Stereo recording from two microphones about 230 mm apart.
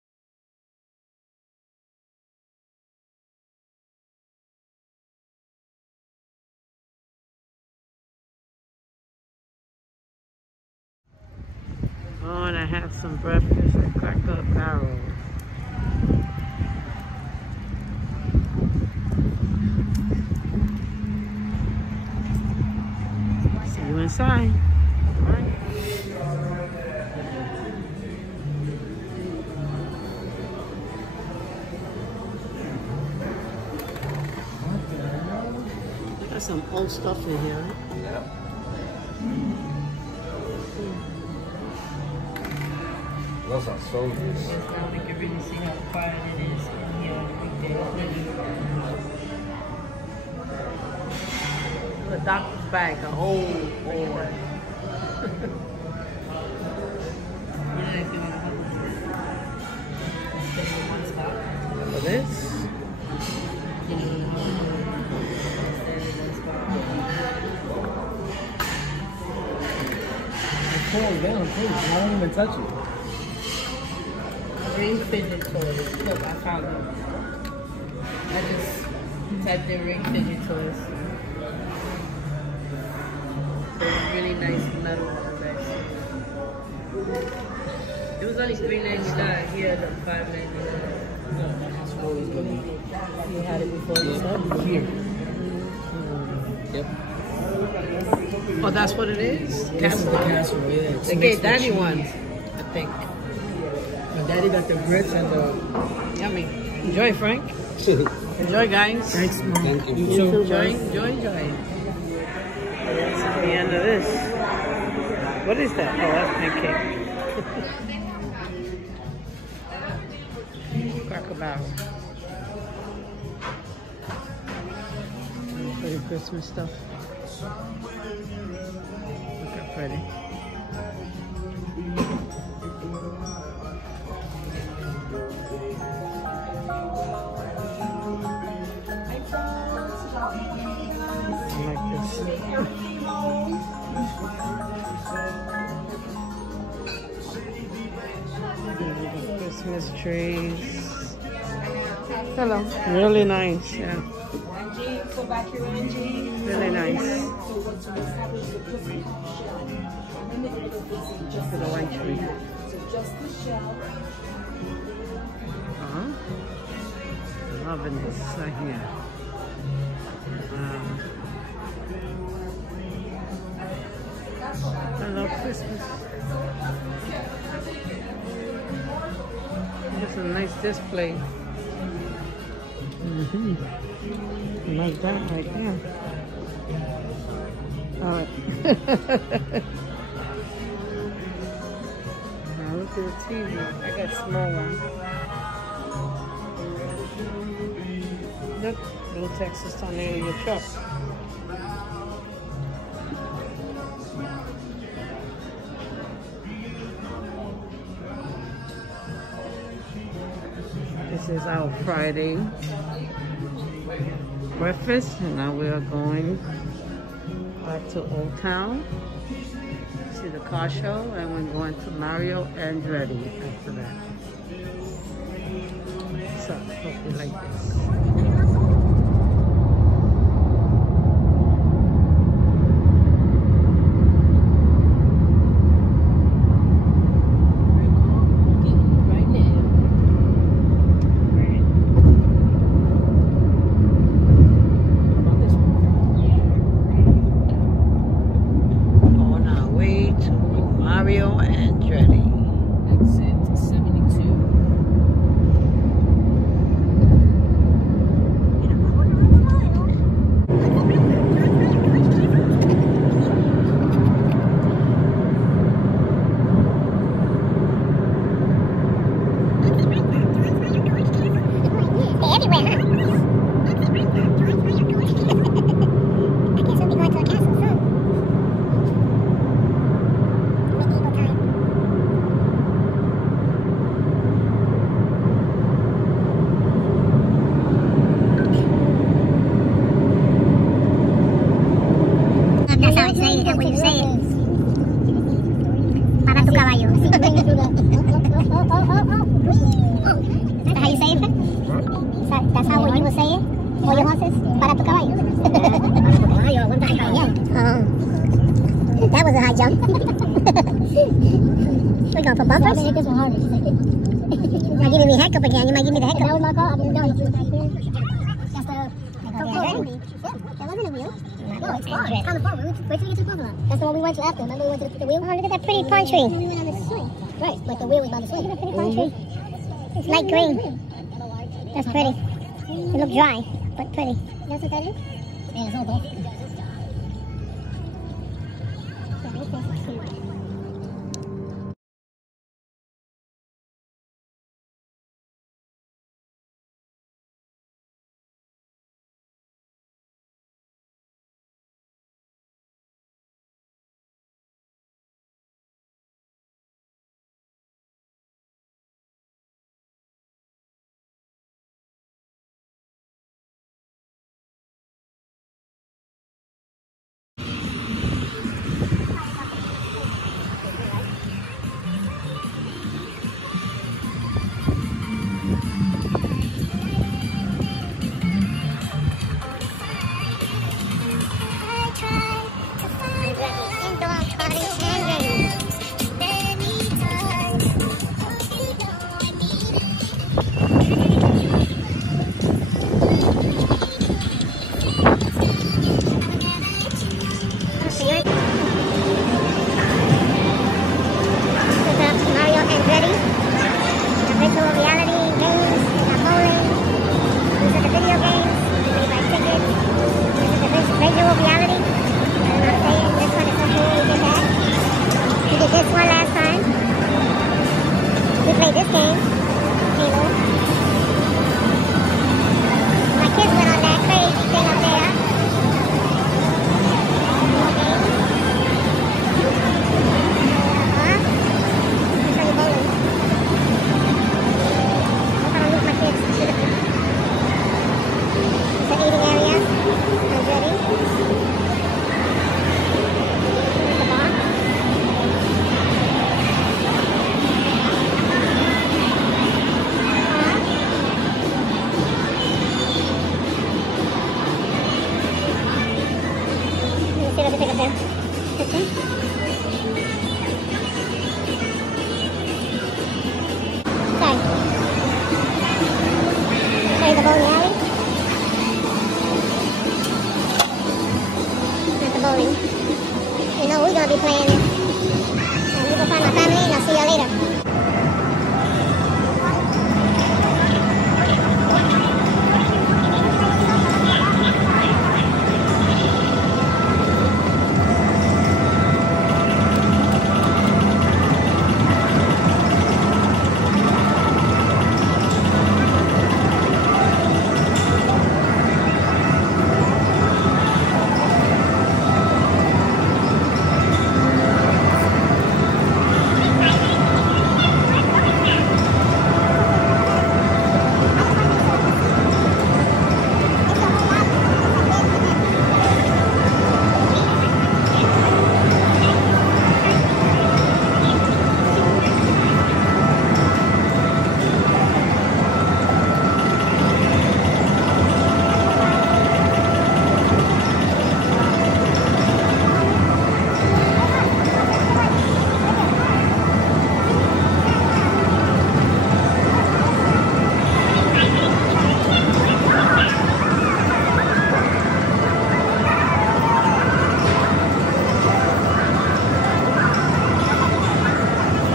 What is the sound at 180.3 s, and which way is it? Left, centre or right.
Music, centre.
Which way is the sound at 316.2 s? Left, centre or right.
Centre.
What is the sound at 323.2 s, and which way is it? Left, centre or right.
Speech, left.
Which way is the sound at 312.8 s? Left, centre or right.
Centre.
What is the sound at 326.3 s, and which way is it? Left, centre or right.
Speech, left.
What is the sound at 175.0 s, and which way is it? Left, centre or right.
Chatter, centre.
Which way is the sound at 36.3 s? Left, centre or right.
Centre.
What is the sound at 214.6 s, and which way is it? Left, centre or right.
Speech, centre.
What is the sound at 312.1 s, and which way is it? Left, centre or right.
Speech, centre.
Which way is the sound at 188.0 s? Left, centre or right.
Centre.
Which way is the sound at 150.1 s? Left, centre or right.
Centre.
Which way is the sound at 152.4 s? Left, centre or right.
Centre.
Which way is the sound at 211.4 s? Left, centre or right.
Centre.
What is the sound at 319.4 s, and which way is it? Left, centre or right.
Speech, centre.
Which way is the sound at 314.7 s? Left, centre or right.
Centre.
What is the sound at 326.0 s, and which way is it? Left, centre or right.
Speech, centre.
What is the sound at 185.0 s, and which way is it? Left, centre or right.
Speech, centre.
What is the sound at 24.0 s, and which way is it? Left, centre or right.
Speech, centre.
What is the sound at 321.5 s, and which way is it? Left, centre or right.
Speech, centre.